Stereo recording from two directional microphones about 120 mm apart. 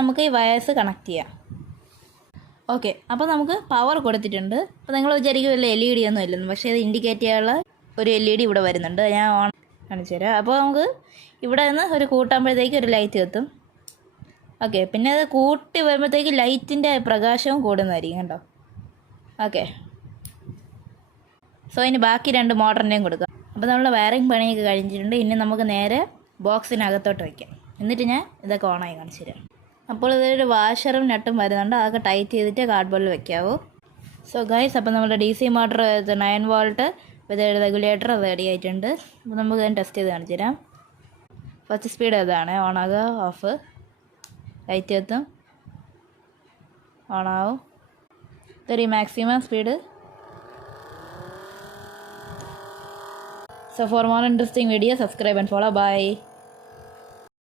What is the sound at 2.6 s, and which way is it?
A woman's voice, 45° right (ahead or behind).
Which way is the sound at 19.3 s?
60° right (ahead or behind).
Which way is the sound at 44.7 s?
75° right (ahead or behind).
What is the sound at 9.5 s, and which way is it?
Speech, 60° right (ahead or behind).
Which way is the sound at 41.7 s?
80° right.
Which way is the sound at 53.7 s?
55° right (ahead or behind).